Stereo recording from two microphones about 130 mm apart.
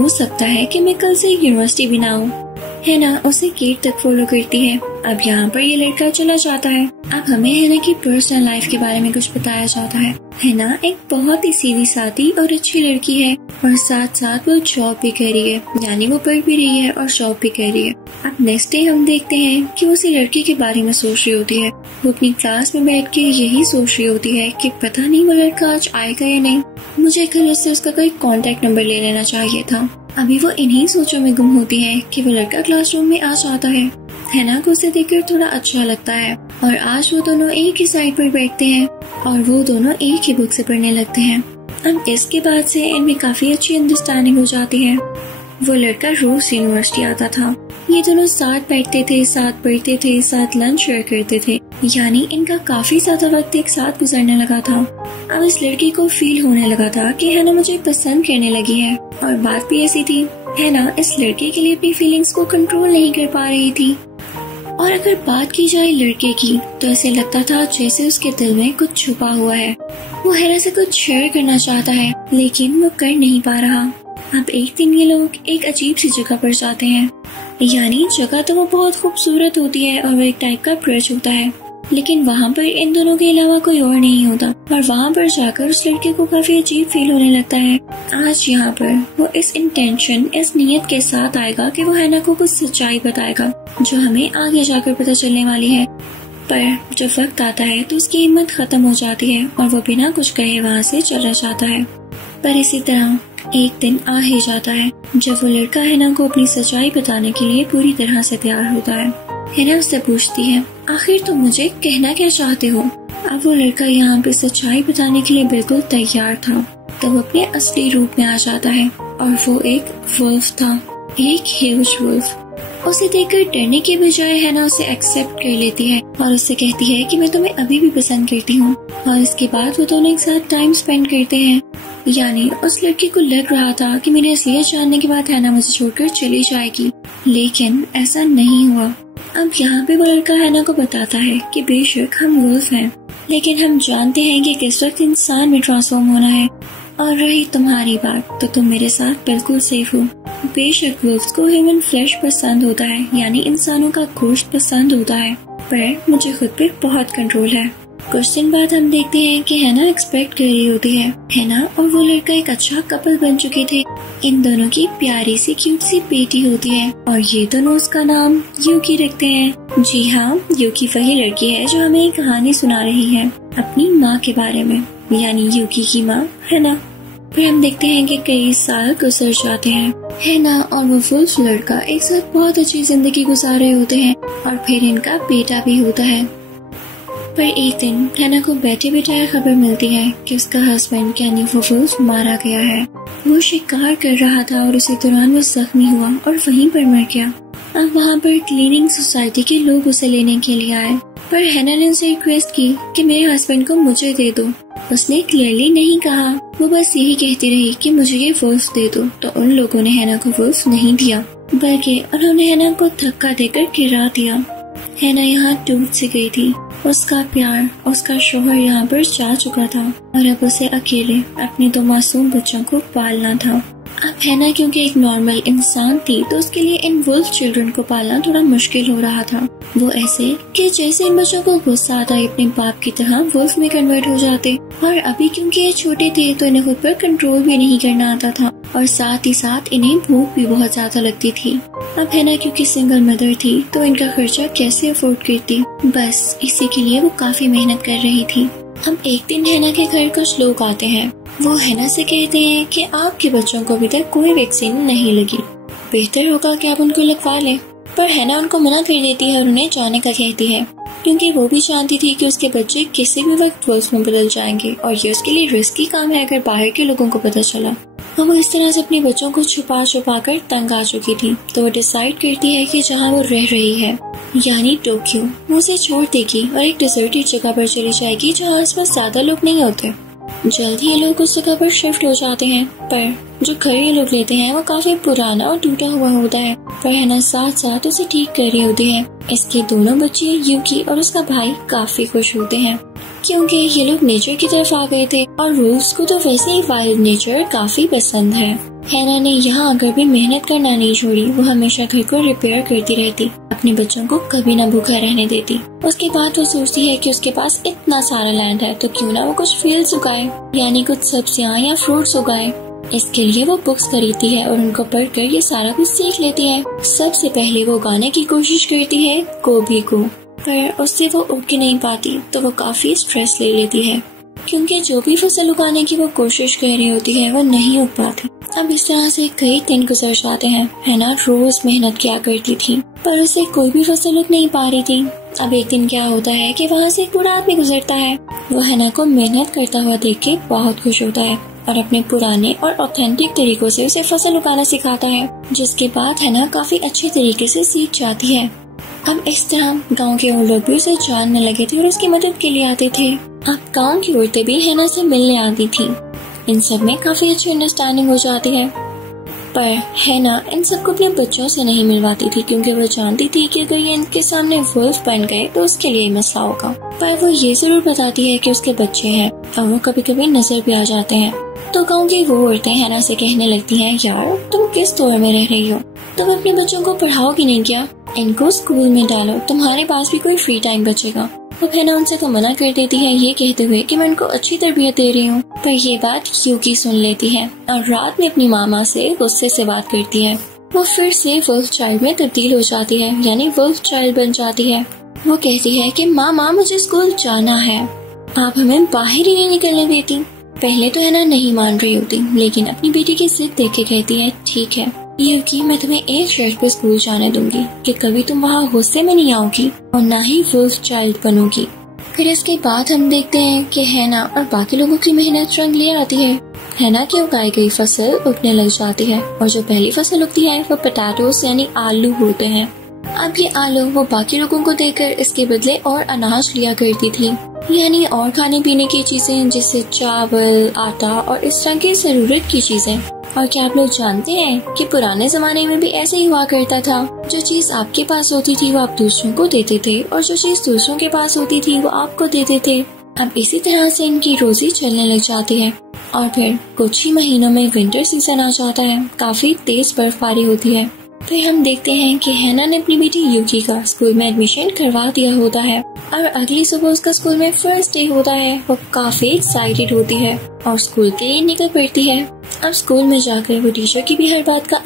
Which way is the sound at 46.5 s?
85° left.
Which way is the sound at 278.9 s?
55° left (ahead or behind).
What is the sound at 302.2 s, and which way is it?
Speech, 50° left (ahead or behind).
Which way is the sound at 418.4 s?
40° left (ahead or behind).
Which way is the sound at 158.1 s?
60° left (ahead or behind).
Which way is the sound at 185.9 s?
75° left (ahead or behind).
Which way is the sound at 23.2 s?
90° left.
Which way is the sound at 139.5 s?
75° left (ahead or behind).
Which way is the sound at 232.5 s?
70° left (ahead or behind).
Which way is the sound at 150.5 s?
75° left (ahead or behind).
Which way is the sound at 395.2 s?
40° left (ahead or behind).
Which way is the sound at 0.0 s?
65° left (ahead or behind).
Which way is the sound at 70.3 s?
90° left.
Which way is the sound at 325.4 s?
50° left (ahead or behind).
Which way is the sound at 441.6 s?
50° left (ahead or behind).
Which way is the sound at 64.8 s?
80° left.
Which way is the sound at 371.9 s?
50° left (ahead or behind).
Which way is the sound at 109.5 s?
90° left.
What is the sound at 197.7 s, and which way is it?
A woman's voice, 75° left (ahead or behind).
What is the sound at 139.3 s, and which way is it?
Music, 75° left (ahead or behind).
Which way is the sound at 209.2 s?
90° left.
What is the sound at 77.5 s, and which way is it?
Speech, 65° left (ahead or behind).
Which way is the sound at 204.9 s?
75° left (ahead or behind).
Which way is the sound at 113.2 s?
75° left (ahead or behind).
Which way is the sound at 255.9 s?
50° left (ahead or behind).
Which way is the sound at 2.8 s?
75° left (ahead or behind).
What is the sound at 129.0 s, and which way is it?
Speech, 90° left.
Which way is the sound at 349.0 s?
55° left (ahead or behind).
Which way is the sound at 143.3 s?
60° left (ahead or behind).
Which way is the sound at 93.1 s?
90° left.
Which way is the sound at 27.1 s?
75° left (ahead or behind).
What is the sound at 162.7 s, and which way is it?
Speech, 75° left (ahead or behind).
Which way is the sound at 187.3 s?
65° left (ahead or behind).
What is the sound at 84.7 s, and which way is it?
Speech, 65° left (ahead or behind).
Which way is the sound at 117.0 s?
90° left.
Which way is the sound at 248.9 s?
60° left (ahead or behind).